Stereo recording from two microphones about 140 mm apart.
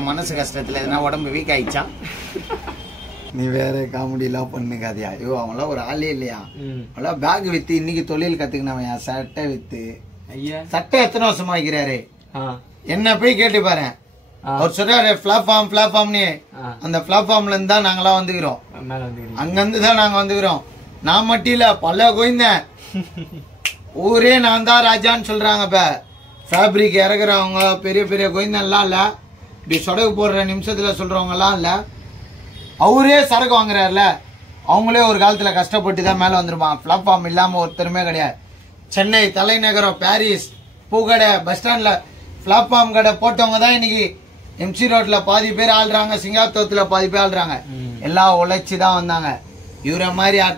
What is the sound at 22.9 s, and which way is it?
Speech, 10° left (ahead or behind).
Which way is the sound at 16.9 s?
5° right (ahead or behind).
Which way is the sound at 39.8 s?
20° right (ahead or behind).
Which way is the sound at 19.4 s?
10° right (ahead or behind).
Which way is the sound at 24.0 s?
10° right (ahead or behind).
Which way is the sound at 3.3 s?
25° right (ahead or behind).